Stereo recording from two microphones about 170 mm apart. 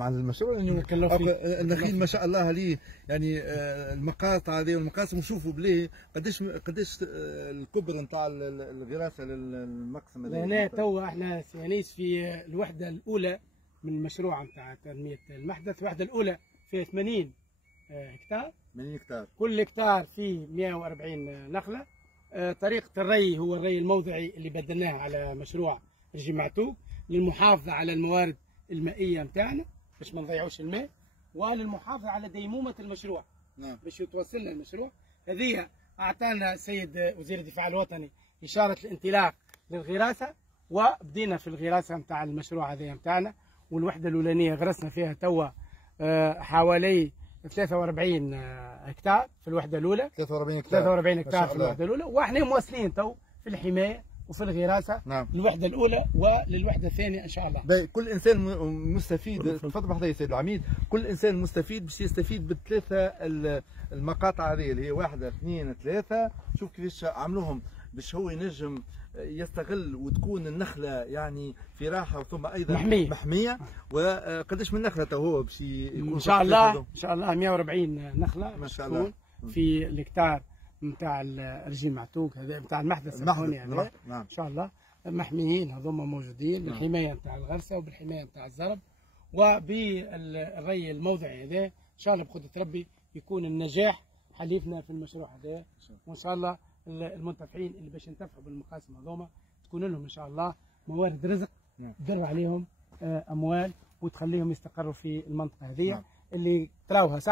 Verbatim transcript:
عن المشروع لانه النخيل ما شاء الله عليه، يعني المقاطع هذه والمقاسم، نشوفوا بليه قداش قداش الكبر نتاع الغراسه للمقسم هذا. هنا توا احنا سيانيس في الوحده الاولى من المشروع نتاع تنميه المحدث، الوحده الاولى فيها ثمانين هكتار، ثمانين هكتار، كل هكتار فيه مئة وأربعين نخله. طريقه الري هو الري الموضعي اللي بدلناه على مشروع الجمعتوك للمحافظه على الموارد المائيه نتاعنا باش ما نضيعوش الماء، وللمحافظه على ديمومه المشروع. نعم. باش يتوصلنا المشروع. هذه اعطانا السيد وزير الدفاع الوطني اشاره الانطلاق للغراسه، وبدينا في الغراسه نتاع المشروع هذا نتاعنا. والوحده الاولانيه غرسنا فيها توا حوالي ثلاثة وأربعين هكتار في الوحده الاولى، ثلاثة وأربعين هكتار ثلاثة وأربعين هكتار في الوحده الاولى، واحنا مواصلين تو في الحمايه وفي الغراسه. نعم. للوحده الاولى وللوحده الثانيه ان شاء الله. باي كل انسان مستفيد. تفضل بحضرتك يا سيد العميد. كل انسان مستفيد باش يستفيد بالثلاثه المقاطع هذه اللي هي واحده اثنين ثلاثه. شوف كيفاش عملوهم باش هو ينجم يستغل وتكون النخله يعني في راحه وثم ايضا محميه, محمية. وقداش من نخله هو باش يكون ان شاء الله ان شاء الله مئة وأربعين نخله ما شاء الله في الهكتار نتاع الرجيم معتوق هذا نتاع المحدث الصحوني هذا. نعم. ان شاء الله محميين هذوما موجودين بالحمايه نتاع الغرسه وبالحمايه نتاع الزرب وبالري الموضعي هذا. ان شاء الله بقدره ربي يكون النجاح حليفنا في المشروع هذا، وان شاء الله المنتفعين اللي باش ينتفعوا بالمقاسم هذوما تكون لهم ان شاء الله موارد رزق تدر عليهم اموال وتخليهم يستقروا في المنطقه هذه. نعم. اللي تراوها صح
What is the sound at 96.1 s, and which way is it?
A man's voice, 20° right (ahead or behind).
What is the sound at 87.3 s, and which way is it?
A man's voice, 55° right (ahead or behind).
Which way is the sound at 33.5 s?
60° right (ahead or behind).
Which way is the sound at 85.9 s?
15° right (ahead or behind).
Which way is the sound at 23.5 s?
40° right (ahead or behind).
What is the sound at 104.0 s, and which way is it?
Speech, 15° left (ahead or behind).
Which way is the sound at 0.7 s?
90° right.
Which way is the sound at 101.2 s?
70° right (ahead or behind).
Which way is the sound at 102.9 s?
20° right (ahead or behind).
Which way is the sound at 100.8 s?
50° right (ahead or behind).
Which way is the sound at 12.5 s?
70° left (ahead or behind).